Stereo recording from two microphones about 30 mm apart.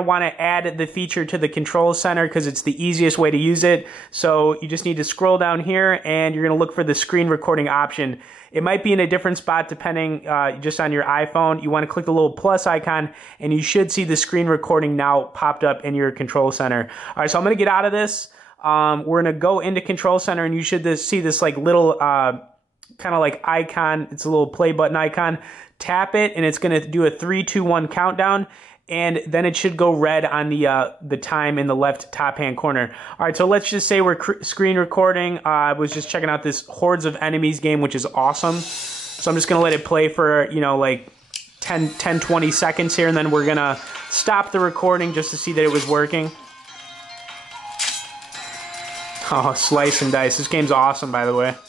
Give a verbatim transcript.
want to add the feature to the control center because it's the easiest way to use it. So you just need to scroll down here and you're going to look for the screen recording option. It might be in a different spot depending uh, just on your iPhone. You want to click the little plus icon and you should see the screen recording now popped up in your control center. All right, so I'm going to get out of this. Um, we're going to go into control center and you should this, see this like little uh, kind of like icon. It's a little play button icon. Tap it and it's going to do a three, two, one countdown. And then it should go red on the uh, the time in the left top hand corner. All right, so let's just say we're screen recording. Uh, I was just checking out this Hordes of Enemies game, which is awesome. So I'm just gonna let it play for, you know, like ten, twenty seconds here, and then we're gonna stop the recording just to see that it was working. Oh, slice and dice. This game's awesome, by the way.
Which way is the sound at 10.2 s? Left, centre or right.
Left.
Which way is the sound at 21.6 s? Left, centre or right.
Left.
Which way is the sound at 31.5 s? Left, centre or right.
Left.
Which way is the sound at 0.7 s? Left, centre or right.
Right.